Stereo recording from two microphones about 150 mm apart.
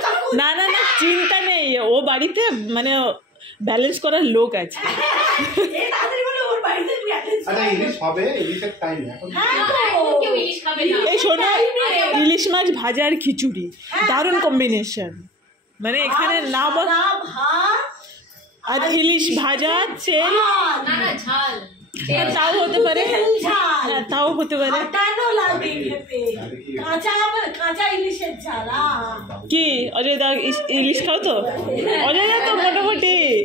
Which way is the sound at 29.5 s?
40° right (ahead or behind).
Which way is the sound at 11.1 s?
25° right (ahead or behind).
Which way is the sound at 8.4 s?
25° right (ahead or behind).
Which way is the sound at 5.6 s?
20° right (ahead or behind).